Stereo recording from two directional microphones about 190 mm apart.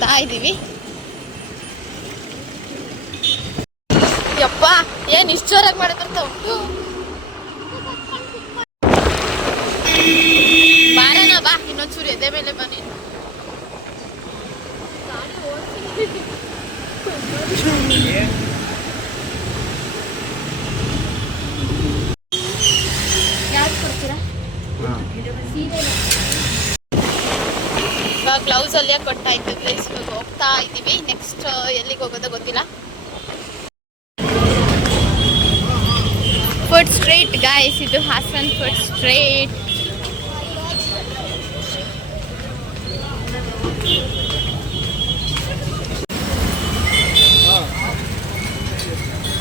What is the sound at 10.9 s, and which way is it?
Vehicle, 25° left (ahead or behind).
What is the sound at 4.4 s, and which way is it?
Speech, 20° left (ahead or behind).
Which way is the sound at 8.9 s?
Centre (ahead or behind).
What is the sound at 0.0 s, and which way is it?
A woman's voice, 40° left (ahead or behind).